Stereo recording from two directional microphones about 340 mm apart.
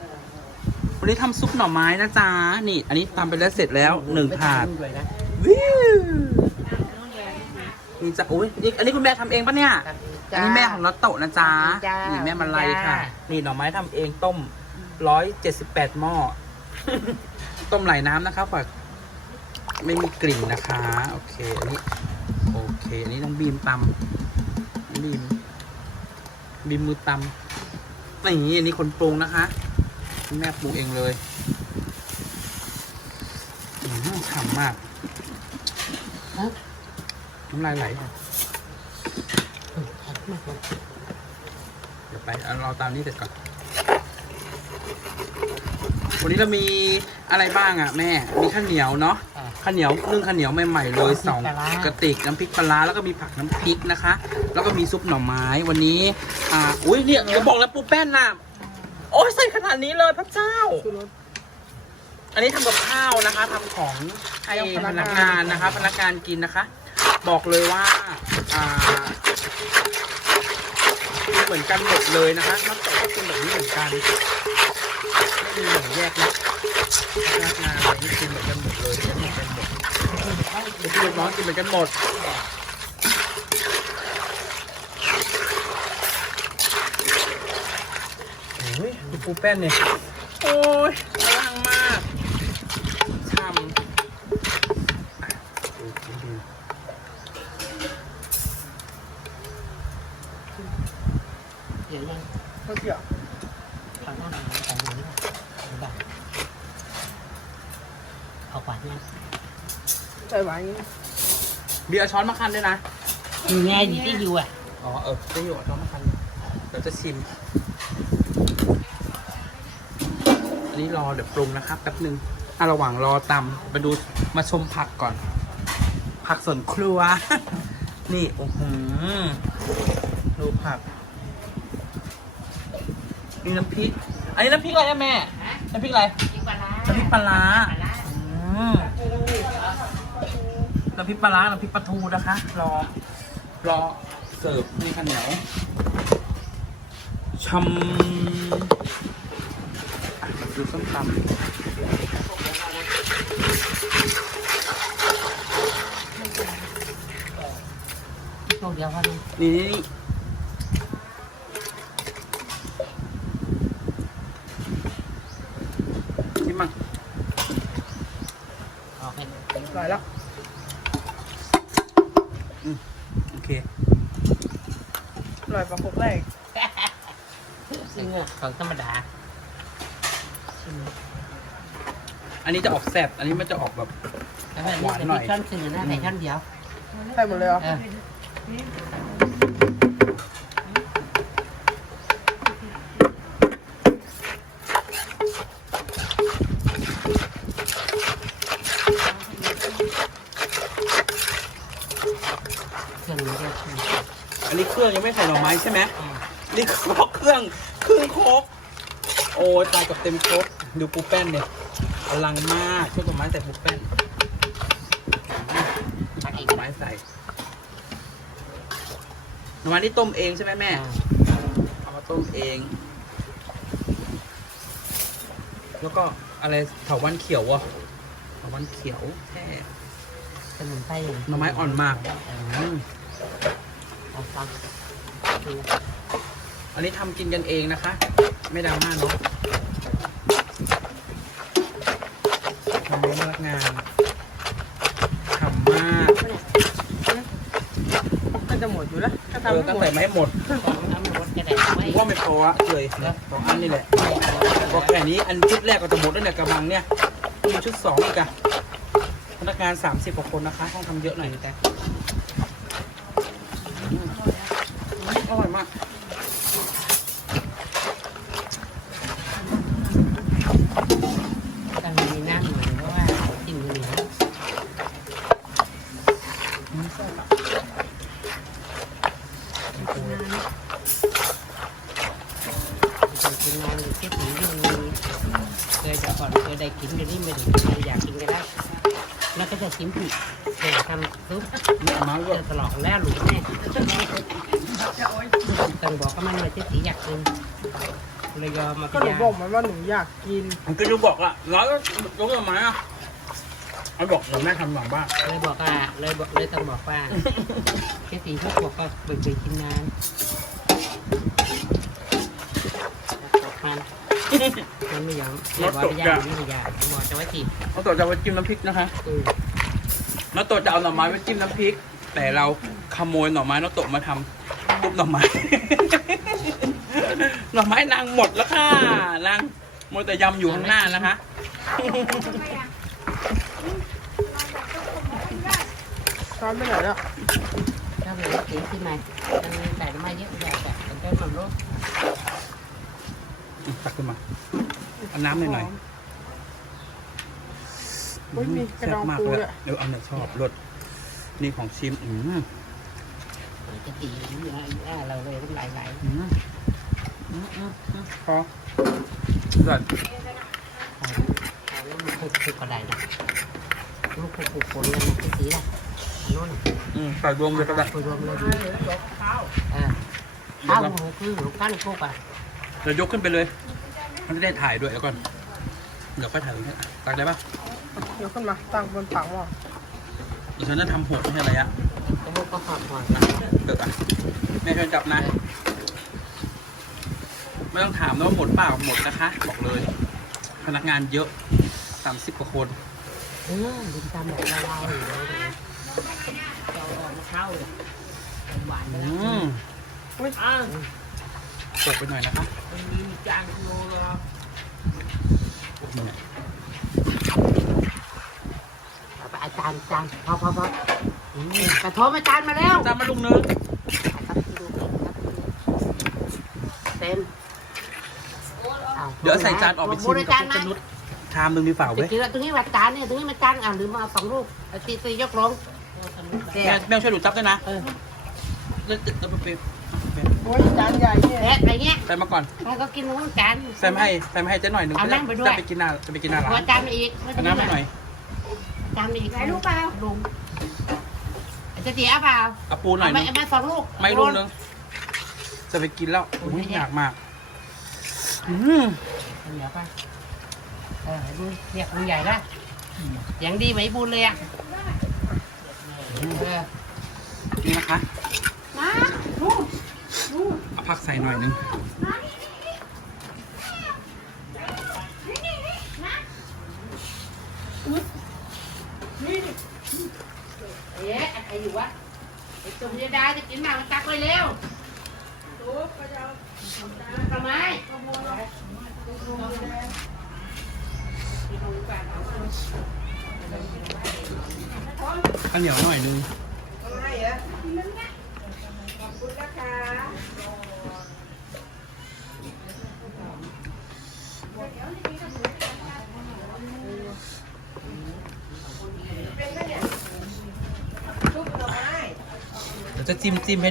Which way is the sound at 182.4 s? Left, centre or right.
Centre.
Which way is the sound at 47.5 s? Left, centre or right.
Centre.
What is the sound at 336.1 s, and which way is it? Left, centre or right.
Rowboat, centre.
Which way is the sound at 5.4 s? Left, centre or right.
Centre.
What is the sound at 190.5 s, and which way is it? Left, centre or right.
Wood block, centre.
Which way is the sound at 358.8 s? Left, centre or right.
Centre.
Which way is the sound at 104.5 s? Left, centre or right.
Centre.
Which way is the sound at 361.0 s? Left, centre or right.
Centre.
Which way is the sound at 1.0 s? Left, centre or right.
Centre.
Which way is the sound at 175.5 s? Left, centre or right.
Centre.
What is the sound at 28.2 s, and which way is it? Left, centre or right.
Speech, centre.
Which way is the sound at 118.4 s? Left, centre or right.
Centre.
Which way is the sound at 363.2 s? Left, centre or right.
Centre.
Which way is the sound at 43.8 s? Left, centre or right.
Centre.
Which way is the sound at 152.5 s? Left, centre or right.
Centre.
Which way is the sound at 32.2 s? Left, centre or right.
Centre.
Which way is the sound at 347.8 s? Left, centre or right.
Centre.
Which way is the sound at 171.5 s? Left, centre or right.
Centre.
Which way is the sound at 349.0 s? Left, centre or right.
Centre.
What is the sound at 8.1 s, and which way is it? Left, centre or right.
Speech, centre.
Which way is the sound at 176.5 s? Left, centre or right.
Centre.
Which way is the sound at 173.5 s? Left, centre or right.
Centre.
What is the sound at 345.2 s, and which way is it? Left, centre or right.
Speech, centre.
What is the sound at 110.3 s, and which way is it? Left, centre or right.
Speech, centre.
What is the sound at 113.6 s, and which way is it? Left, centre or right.
Speech, centre.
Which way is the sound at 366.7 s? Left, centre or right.
Centre.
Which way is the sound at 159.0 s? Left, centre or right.
Centre.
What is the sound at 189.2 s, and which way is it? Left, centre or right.
Music, centre.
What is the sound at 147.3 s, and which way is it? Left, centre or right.
Speech, centre.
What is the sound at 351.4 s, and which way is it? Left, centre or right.
Speech, centre.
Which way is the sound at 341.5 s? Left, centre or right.
Centre.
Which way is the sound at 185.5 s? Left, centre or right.
Centre.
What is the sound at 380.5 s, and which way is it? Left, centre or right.
Speech, centre.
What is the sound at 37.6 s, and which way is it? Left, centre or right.
Speech, centre.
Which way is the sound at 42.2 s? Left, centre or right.
Centre.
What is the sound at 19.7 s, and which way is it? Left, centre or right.
Speech, centre.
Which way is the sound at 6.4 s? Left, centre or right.
Centre.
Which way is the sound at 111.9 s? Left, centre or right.
Centre.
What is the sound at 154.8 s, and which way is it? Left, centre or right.
Dog, centre.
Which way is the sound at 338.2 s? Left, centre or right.
Centre.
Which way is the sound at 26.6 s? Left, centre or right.
Centre.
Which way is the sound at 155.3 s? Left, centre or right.
Centre.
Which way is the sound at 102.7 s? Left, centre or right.
Centre.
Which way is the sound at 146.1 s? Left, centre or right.
Centre.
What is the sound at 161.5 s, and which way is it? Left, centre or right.
Sewing machine, centre.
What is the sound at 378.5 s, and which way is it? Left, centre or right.
Speech, centre.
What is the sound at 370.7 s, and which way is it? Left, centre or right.
Speech, centre.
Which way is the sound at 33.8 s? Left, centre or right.
Centre.